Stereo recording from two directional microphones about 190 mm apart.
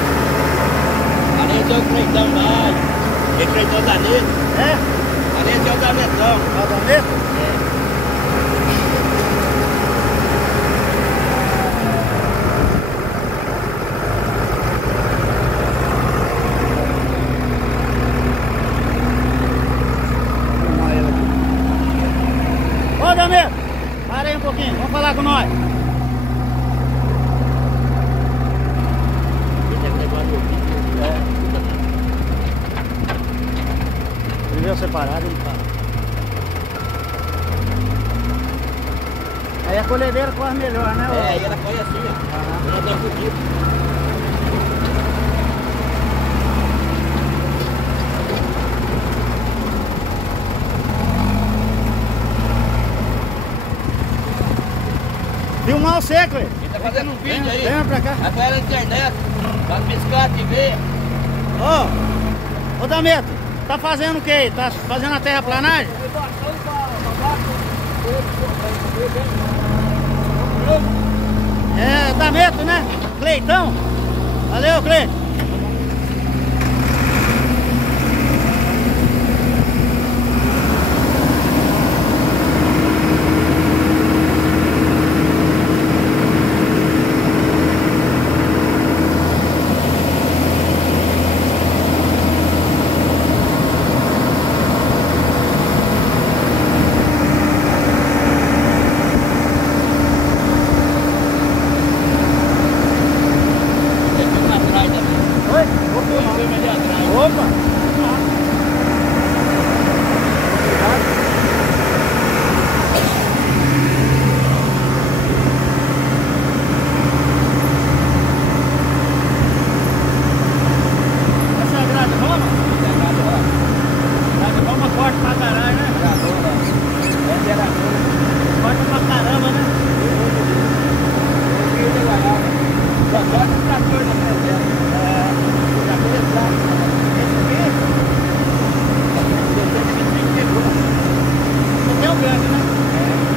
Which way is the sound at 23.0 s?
10° right (ahead or behind).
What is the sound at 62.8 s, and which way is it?
Speech, centre (ahead or behind).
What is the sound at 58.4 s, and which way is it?
Speech, 30° left (ahead or behind).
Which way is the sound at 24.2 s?
5° right (ahead or behind).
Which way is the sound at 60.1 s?
30° left (ahead or behind).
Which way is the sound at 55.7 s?
Centre (ahead or behind).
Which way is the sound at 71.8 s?
Centre (ahead or behind).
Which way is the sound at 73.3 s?
Centre (ahead or behind).